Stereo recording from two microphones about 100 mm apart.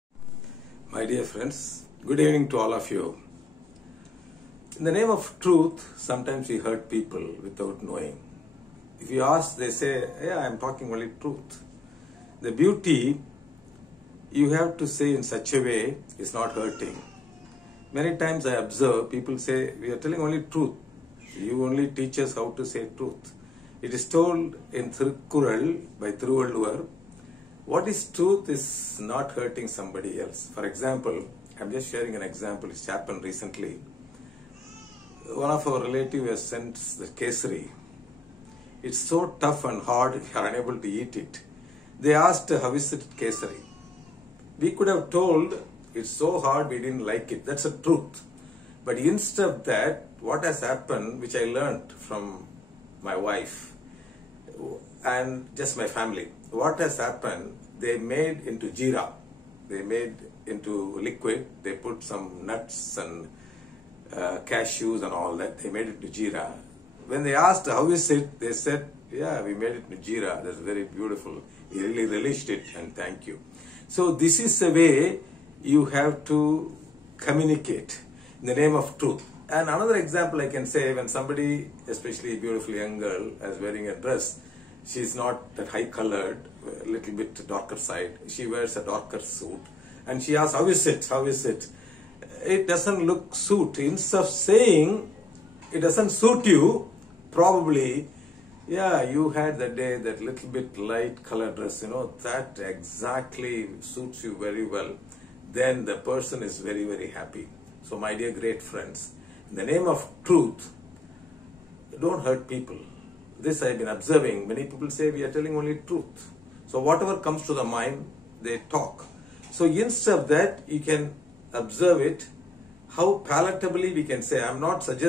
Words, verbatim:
My dear friends, good evening to all of you. In the name of truth, sometimes we hurt people without knowing. If you ask, they say, yeah, I am talking only truth. The beauty you have to say in such a way is not hurting. Many times I observe people say, we are telling only truth. You only teach us how to say truth. It is told in Thirukkural by Thiruvalluvar, what is truth is not hurting somebody else. For example, I am just sharing an example, it's happened recently. One of our relatives has sent the kesari. It's so tough and hard, we are unable to eat it. They asked, how is it kesari? We could have told, it's so hard, we didn't like it. That's the truth. But instead of that, what has happened, which I learned from my wife and just my family, what has happened, they made into jeera. They made into liquid. They put some nuts and uh, cashews and all that. They made it into jeera. When they asked, how is it? They said, yeah, we made it into jeera. That's very beautiful. We really relished it and thank you. So this is the way you have to communicate in the name of truth. And another example I can say, when somebody, especially a beautiful young girl, is wearing a dress, she's not that high colored, a little bit darker side. She wears a darker suit. And she asks, how is it? How is it? It doesn't look suit. Instead of saying, it doesn't suit you, probably, yeah, you had that day that little bit light colored dress, you know, that exactly suits you very well. Then the person is very, very happy. So my dear great friends, in the name of truth, don't hurt people. This I've been observing. Many people say we are telling only truth. So whatever comes to the mind, they talk. So instead of that, you can observe it, how palatably we can say, I'm not suggesting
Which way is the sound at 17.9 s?
5° left (ahead or behind).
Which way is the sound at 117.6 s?
Centre (ahead or behind).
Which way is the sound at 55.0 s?
10° left (ahead or behind).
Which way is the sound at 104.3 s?
15° left (ahead or behind).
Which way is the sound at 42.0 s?
Centre (ahead or behind).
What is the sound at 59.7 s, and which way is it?
Speech, centre (ahead or behind).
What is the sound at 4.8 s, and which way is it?
Speech, 10° left (ahead or behind).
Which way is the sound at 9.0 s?
15° left (ahead or behind).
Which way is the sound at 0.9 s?
Centre (ahead or behind).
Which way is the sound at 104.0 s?
Centre (ahead or behind).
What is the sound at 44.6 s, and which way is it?
Speech, 10° left (ahead or behind).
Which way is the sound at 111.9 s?
15° left (ahead or behind).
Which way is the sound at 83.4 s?
10° left (ahead or behind).